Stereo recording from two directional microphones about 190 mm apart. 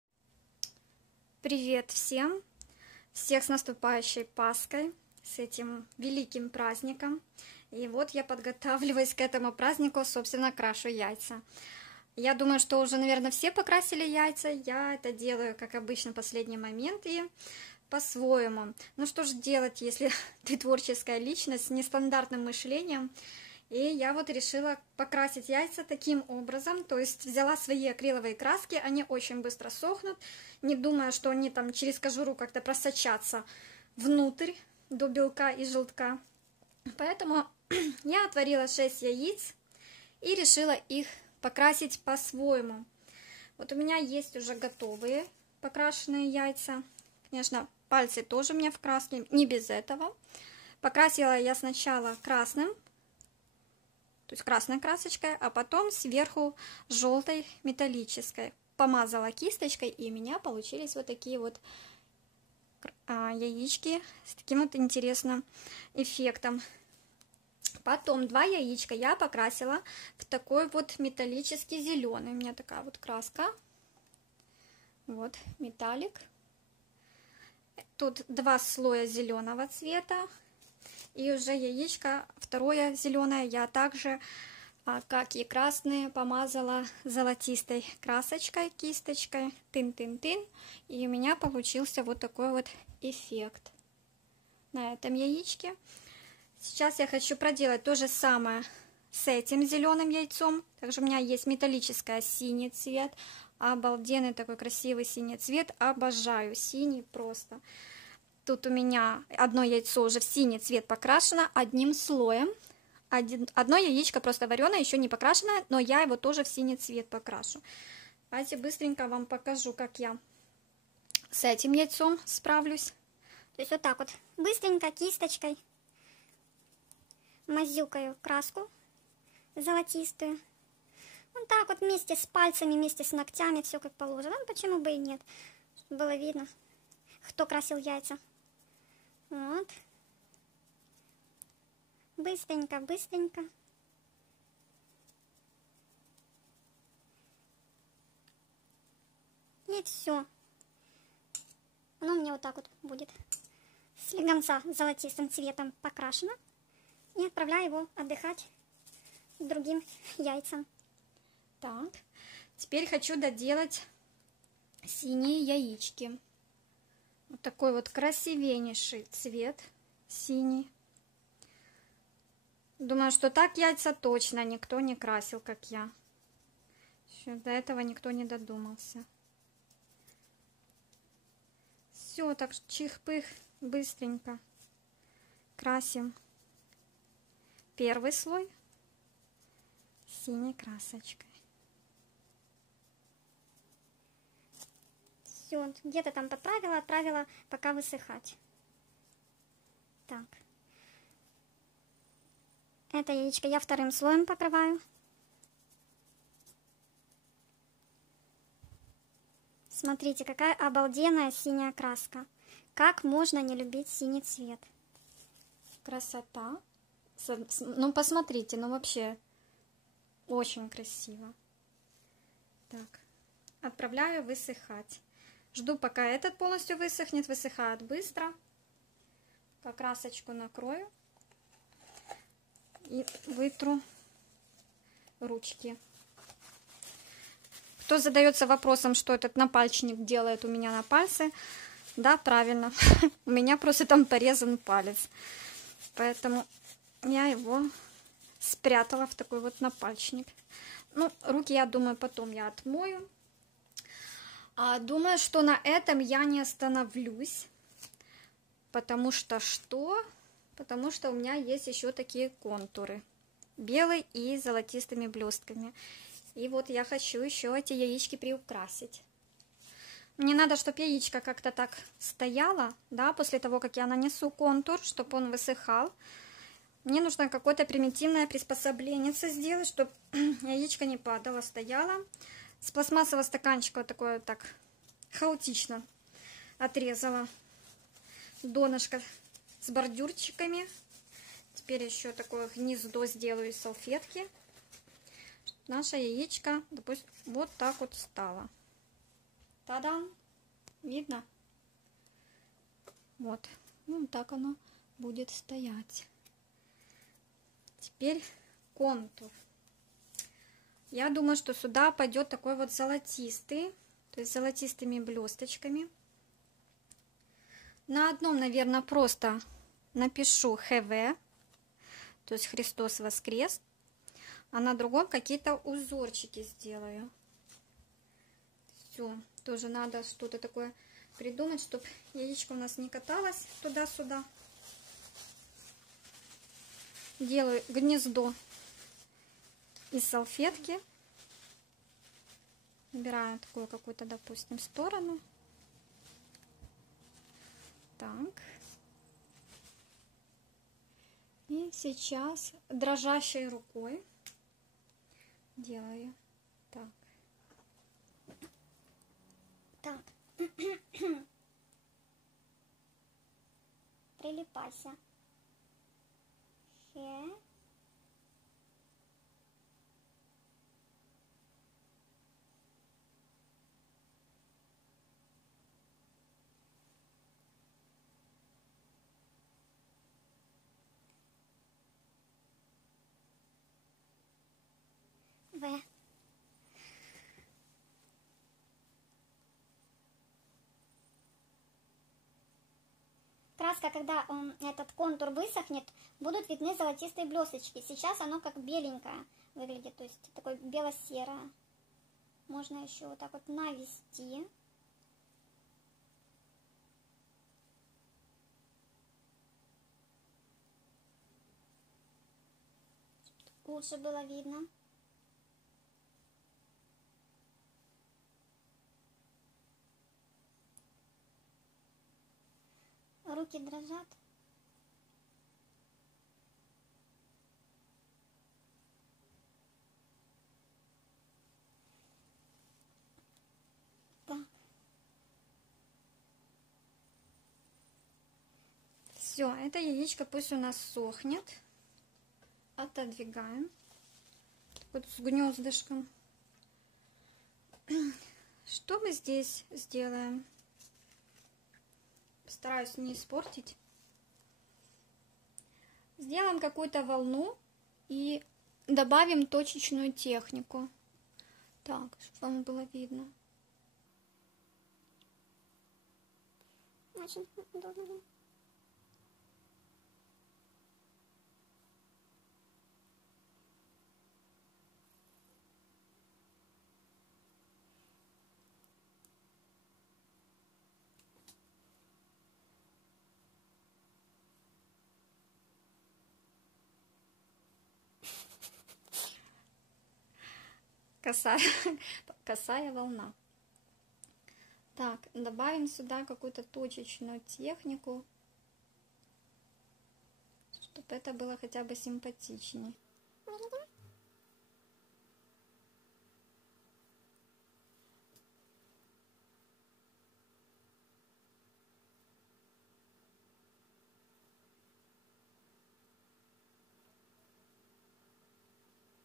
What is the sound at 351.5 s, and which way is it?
Speech, 35° right (ahead or behind).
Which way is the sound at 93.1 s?
30° right (ahead or behind).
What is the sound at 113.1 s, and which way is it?
Speech, 50° right (ahead or behind).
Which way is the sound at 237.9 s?
50° right (ahead or behind).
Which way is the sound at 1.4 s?
45° right (ahead or behind).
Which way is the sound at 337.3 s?
50° right (ahead or behind).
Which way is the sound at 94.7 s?
30° right (ahead or behind).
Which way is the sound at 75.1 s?
40° right (ahead or behind).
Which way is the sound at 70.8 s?
50° right (ahead or behind).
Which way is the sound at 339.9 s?
50° right (ahead or behind).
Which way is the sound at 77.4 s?
50° right (ahead or behind).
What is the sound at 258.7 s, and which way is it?
A woman's voice, 50° right (ahead or behind).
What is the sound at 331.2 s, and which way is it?
Speech, 50° right (ahead or behind).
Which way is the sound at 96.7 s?
50° right (ahead or behind).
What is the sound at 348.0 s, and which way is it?
Speech, 50° right (ahead or behind).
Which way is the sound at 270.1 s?
55° right (ahead or behind).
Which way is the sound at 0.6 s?
35° right (ahead or behind).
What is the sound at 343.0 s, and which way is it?
Speech, 45° right (ahead or behind).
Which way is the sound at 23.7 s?
55° right (ahead or behind).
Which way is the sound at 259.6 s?
50° right (ahead or behind).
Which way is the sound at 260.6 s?
55° right (ahead or behind).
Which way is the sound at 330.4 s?
50° right (ahead or behind).